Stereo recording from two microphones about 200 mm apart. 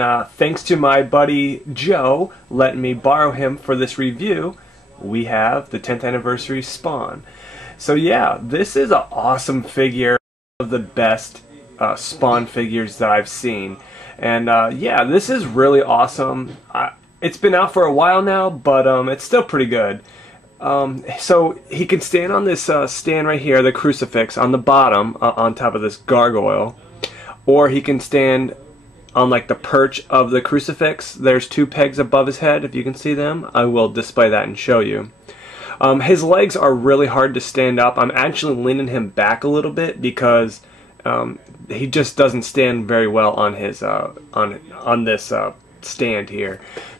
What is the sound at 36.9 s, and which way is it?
Speech, 5° left (ahead or behind).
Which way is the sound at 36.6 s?
15° left (ahead or behind).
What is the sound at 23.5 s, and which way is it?
Speech, 5° left (ahead or behind).